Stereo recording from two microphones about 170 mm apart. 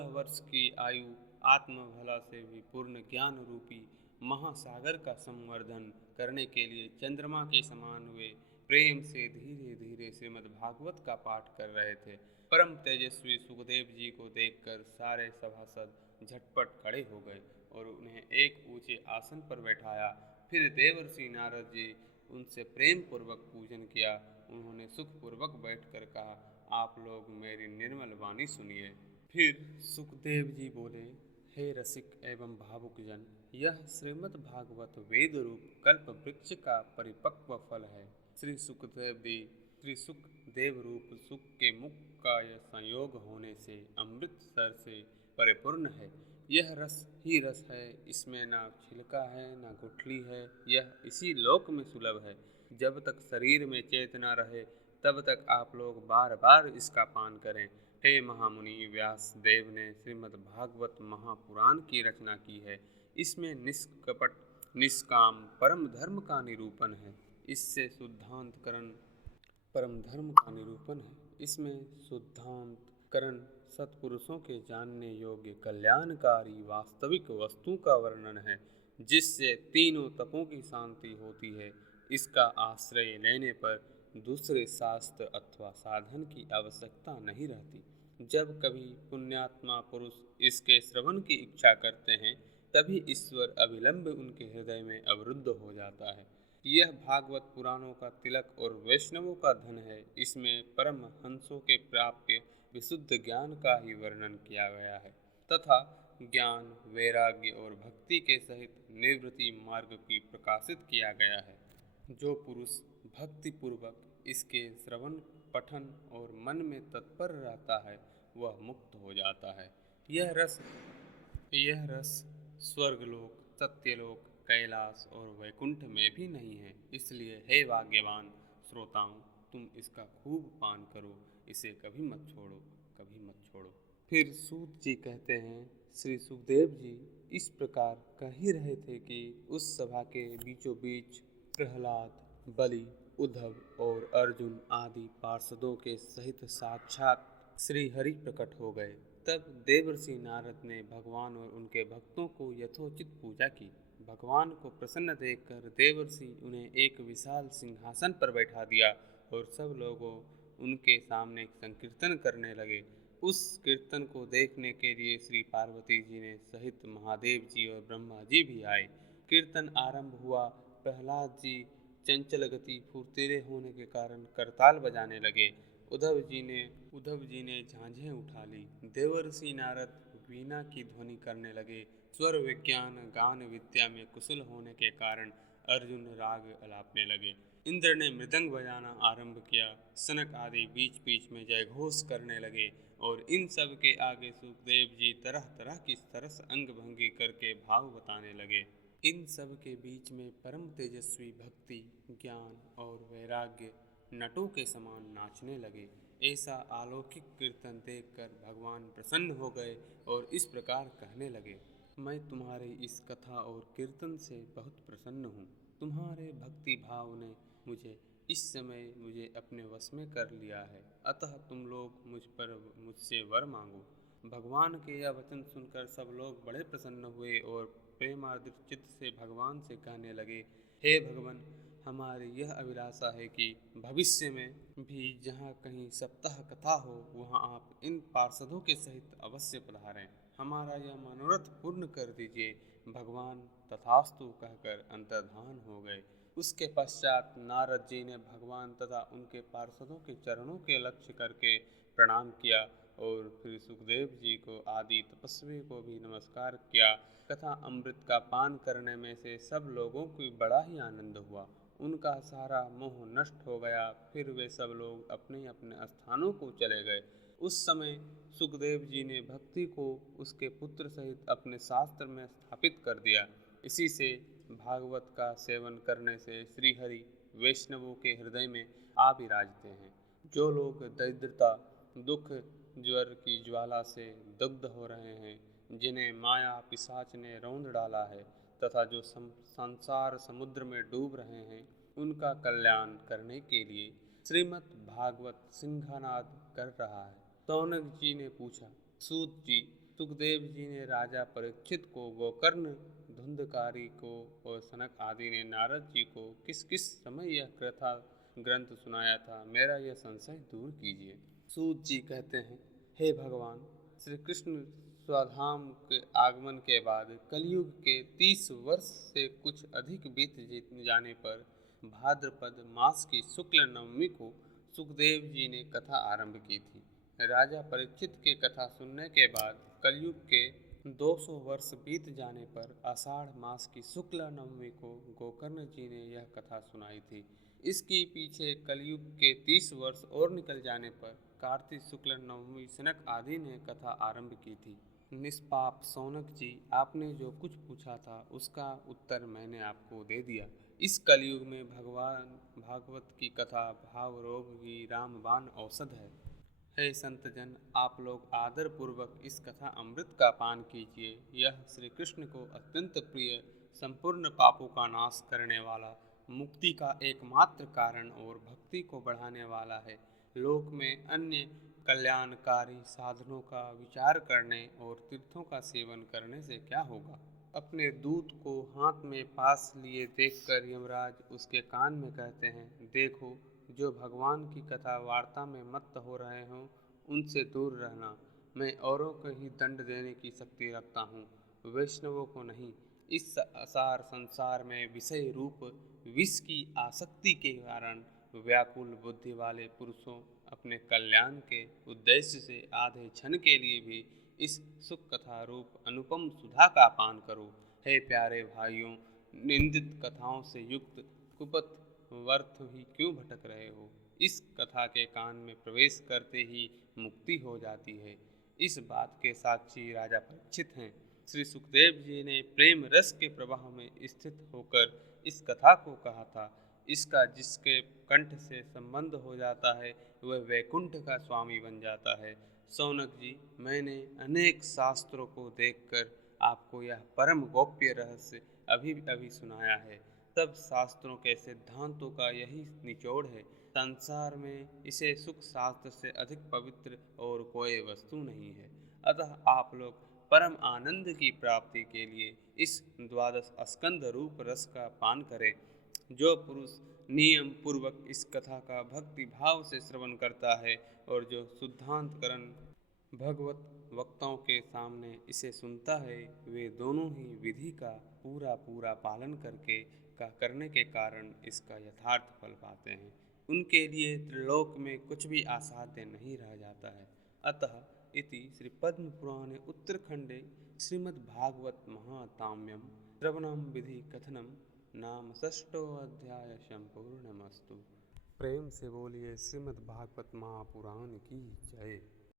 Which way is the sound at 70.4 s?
35° right (ahead or behind).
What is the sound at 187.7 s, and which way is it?
A man's voice, 40° right (ahead or behind).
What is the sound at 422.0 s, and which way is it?
A man's voice, 35° right (ahead or behind).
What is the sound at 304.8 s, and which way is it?
A man's voice, 35° right (ahead or behind).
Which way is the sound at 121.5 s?
50° right (ahead or behind).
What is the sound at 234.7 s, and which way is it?
A man's voice, 40° right (ahead or behind).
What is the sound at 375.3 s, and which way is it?
A man's voice, 35° right (ahead or behind).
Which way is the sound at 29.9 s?
35° right (ahead or behind).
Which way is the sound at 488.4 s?
25° right (ahead or behind).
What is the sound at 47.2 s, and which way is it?
Speech, 35° right (ahead or behind).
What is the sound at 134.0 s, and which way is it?
A man's voice, 30° right (ahead or behind).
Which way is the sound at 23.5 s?
35° right (ahead or behind).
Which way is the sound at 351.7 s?
35° right (ahead or behind).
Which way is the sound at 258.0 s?
30° right (ahead or behind).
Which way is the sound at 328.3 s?
25° right (ahead or behind).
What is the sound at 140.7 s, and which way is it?
A man's voice, 25° right (ahead or behind).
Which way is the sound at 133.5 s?
50° right (ahead or behind).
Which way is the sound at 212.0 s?
35° right (ahead or behind).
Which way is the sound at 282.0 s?
25° right (ahead or behind).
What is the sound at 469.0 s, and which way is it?
A man's voice, 45° right (ahead or behind).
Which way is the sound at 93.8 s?
35° right (ahead or behind).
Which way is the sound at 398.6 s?
35° right (ahead or behind).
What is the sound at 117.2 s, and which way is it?
A man's voice, 45° right (ahead or behind).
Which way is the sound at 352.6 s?
35° right (ahead or behind).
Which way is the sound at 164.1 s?
35° right (ahead or behind).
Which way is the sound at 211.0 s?
55° right (ahead or behind).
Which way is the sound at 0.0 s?
40° right (ahead or behind).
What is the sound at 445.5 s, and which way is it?
A man's voice, 40° right (ahead or behind).